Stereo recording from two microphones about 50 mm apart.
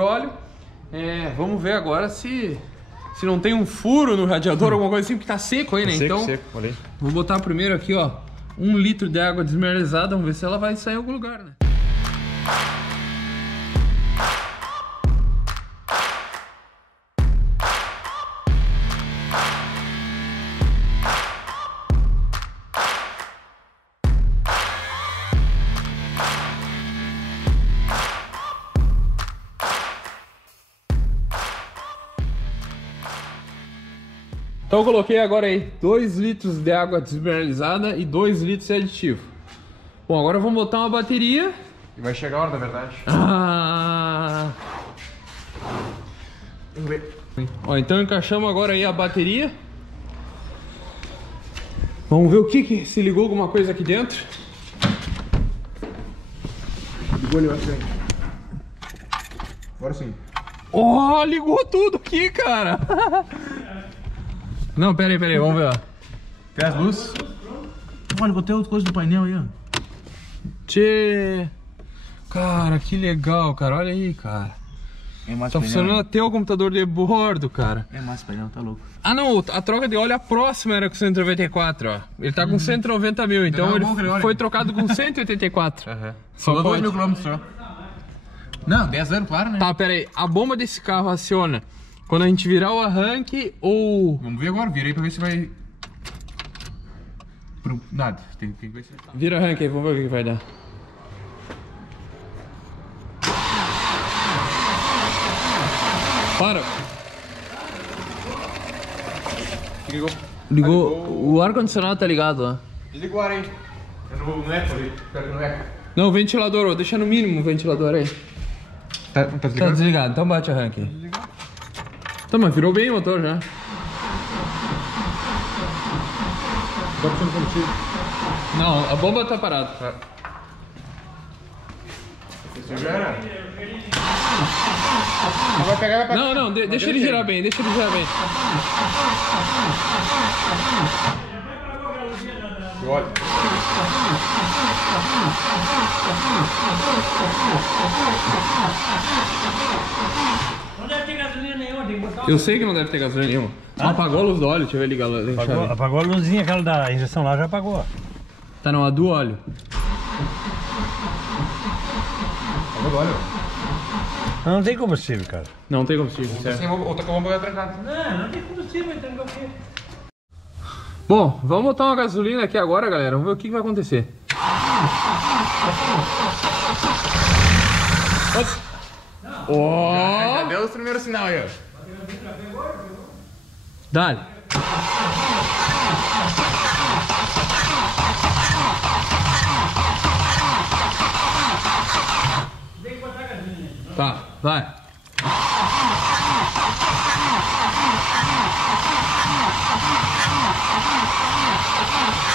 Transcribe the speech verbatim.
óleo. É, vamos ver agora se, se não tem um furo no radiador, alguma coisa assim, porque tá seco aí, né? Tá seco, então, seco, olha aí. Vou botar primeiro aqui, ó, um litro de água desmineralizada, vamos ver se ela vai sair em algum lugar, né? Então eu coloquei agora aí dois litros de água desmineralizada e dois litros de aditivo. Bom, agora vamos botar uma bateria. E vai chegar a hora da verdade. Ah! Vamos ver. Ó, então encaixamos agora aí a bateria. Vamos ver o que que se ligou alguma coisa aqui dentro. Ligou ali bastante. Agora sim. Ó, oh, ligou tudo aqui, cara! Não, pera aí, pera aí, vamos ver, ó. Quer as luzes? Olha, botei outra coisa do painel aí, ó. Tchê! Cara, que legal, cara, olha aí, cara. É massa, tá funcionando até o computador de bordo, cara. É massa, painel, tá louco. Ah, não, a troca de óleo, a próxima era com cento e noventa e quatro, ó. Ele tá com uhum. cento e noventa mil, então ele bom, foi trocado com cento e oitenta e quatro. Uhum. Só dois mil quilômetros só. Não, dez anos, claro, né? Tá, pera aí, a bomba desse carro aciona quando a gente virar o arranque ou... Vamos ver agora, virei pra ver se vai... Nada, tem, tem que ver se... Vira arranque aí, vamos ver o que vai dar. Para! Ligou. Ligou. Ligou. O ar-condicionado tá ligado, ó. Desliga o ar aí. É no, no eco ali, perto no eco. Não, o ventilador, ó. Deixa no mínimo o ventilador aí. Tá, tá desligado? Tá desligado, então bate arranque. Desligado. Tá, mas virou bem o motor já. Tá puxando combustível? Não, a bomba tá parada. Tá. Isso já era. Vai pegar, vai pegar. Não, não, de, deixa ele girar bem, deixa ele girar bem. Olha. Não deve ter gasolina nenhuma, tem que botar. Eu sei que não deve ter gasolina nenhuma. Ah, apagou a luz do óleo, deixa eu ver ligar. Apagou, apagou a luzinha, aquela da injeção lá já apagou. Tá, não, a do óleo. Apagou o óleo. Não, não tem combustível, cara. Não tem combustível, certo. Outra bomba vai trancar. Não, não tem combustível, vai trancar o quê? Bom, vamos botar uma gasolina aqui agora, galera. Vamos ver o que, que vai acontecer. Oh! Já, já deu o primeiro sinal aí, ó. Dá-lhe. Tá, vai.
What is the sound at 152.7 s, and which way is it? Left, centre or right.
Speech, right.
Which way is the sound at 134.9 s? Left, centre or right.
Centre.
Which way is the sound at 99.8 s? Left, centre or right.
Right.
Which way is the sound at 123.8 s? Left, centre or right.
Centre.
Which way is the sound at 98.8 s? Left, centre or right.
Right.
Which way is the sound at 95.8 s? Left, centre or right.
Centre.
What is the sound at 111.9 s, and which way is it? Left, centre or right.
A man's voice, left.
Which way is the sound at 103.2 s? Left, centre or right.
Centre.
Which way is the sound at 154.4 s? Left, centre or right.
Right.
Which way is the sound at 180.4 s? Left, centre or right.
Centre.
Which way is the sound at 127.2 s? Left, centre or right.
Centre.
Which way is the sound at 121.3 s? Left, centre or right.
Centre.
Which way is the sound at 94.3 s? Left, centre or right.
Right.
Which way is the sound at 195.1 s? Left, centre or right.
Centre.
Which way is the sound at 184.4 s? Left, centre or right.
Right.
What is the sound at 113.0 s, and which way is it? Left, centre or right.
A man's voice, centre.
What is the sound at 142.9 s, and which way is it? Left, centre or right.
Speech, right.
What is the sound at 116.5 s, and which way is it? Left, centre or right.
A man's voice, right.